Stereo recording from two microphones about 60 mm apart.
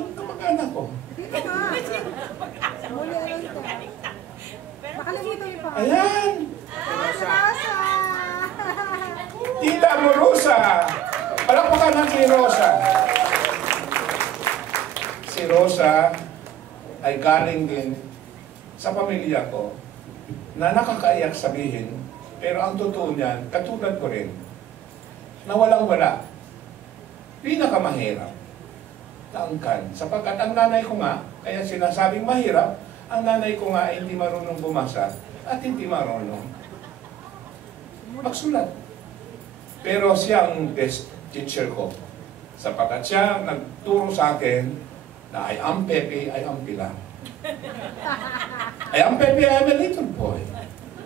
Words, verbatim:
Kamag-anak ko. Makalimutan yung pangalan. Ayan! Rosa! Tita Amorosa! Palakpakan ng si Rosa. Si Rosa ay galing din sa pamilya ko na nakakaiyak sabihin, pero ang totoo niyan, katulad ko rin, na walang-wala. Pinakamahirap na angkan. Sapagkat ang nanay ko nga, kaya sinasabing mahirap, ang nanay ko nga ay hindi marunong bumasa at hindi marunong magsulat. Pero siya ang best teacher ko. Sapagkat siya nagturo sa akin na I am Pepe, I am Pilar. I am Pepe, I am a little boy.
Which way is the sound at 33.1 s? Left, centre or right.
Left.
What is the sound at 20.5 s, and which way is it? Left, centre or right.
A man's voice, left.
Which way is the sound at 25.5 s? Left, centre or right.
Left.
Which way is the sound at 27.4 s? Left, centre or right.
Left.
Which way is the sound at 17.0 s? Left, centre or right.
Left.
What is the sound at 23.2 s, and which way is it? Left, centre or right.
A man's voice, left.